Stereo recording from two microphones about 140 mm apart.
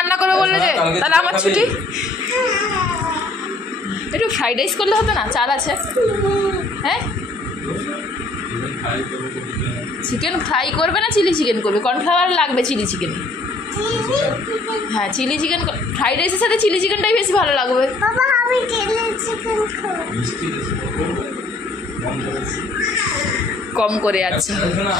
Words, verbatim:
রান্না করবে বললে যে, তাহলে আমার ছুটি। একটু ফ্রাইড রাইস করলে হতো না? চাল আছে। হ্যাঁ, চিকেন ফ্রাই করবে না চিলি চিকেন করবে? কর্নফ্লাওয়ার লাগবে চিলি চিকেন। হ্যাঁ, চিলি চিকেন ফ্রাইড রাইসের সাথে চিলি চিকেনটাই বেশি ভালো লাগবে। বাবা আমি চিলি চিকেন খাবো কম করে। আচ্ছা।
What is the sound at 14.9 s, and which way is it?
A woman's voice, 5° left (ahead or behind).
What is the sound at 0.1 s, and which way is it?
A woman's voice, 5° right (ahead or behind).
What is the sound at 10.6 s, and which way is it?
A woman's voice, 40° left (ahead or behind).